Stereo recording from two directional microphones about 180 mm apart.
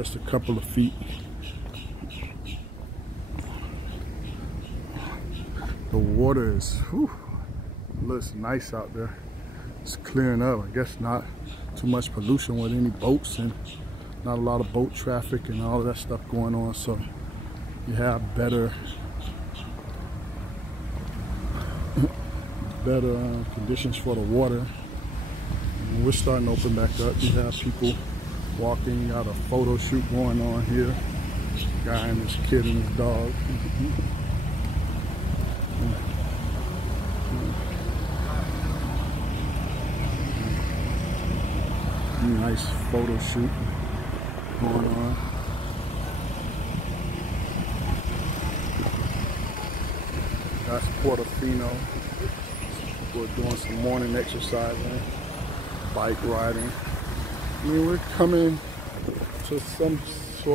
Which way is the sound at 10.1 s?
20° right (ahead or behind).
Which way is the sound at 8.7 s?
5° right (ahead or behind).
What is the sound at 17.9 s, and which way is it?
Speech, 30° right (ahead or behind).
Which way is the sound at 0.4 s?
40° right (ahead or behind).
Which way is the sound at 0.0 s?
30° right (ahead or behind).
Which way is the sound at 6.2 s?
20° right (ahead or behind).